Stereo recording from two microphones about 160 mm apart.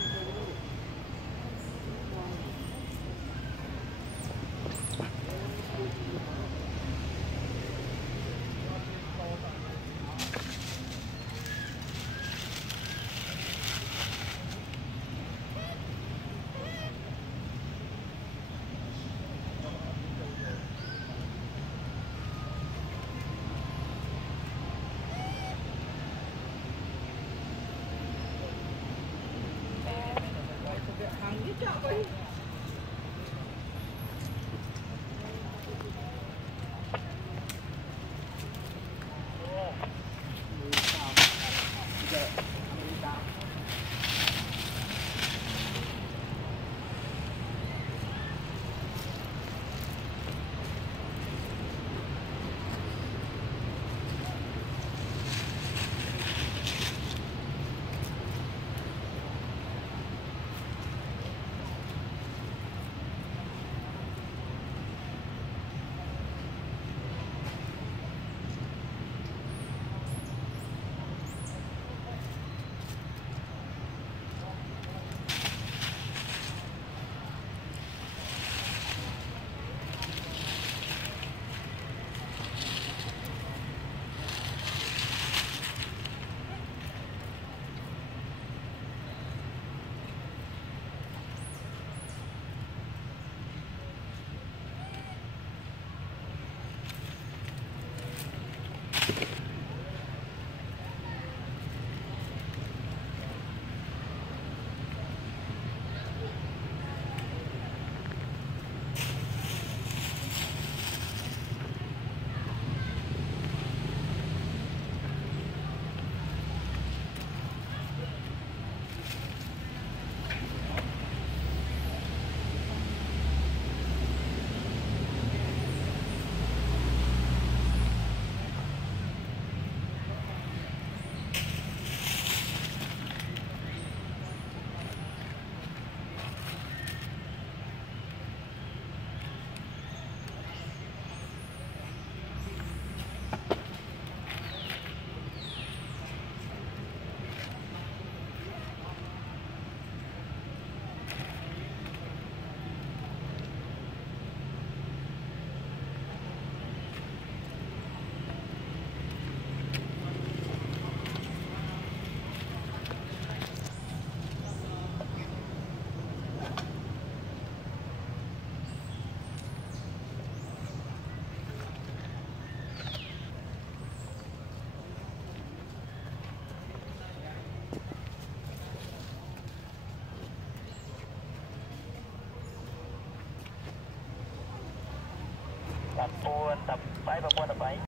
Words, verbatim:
tập buôn tập bay và buôn tập bay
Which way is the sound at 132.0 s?
35° left (ahead or behind).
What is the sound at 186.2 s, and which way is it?
Vehicle, 10° left (ahead or behind).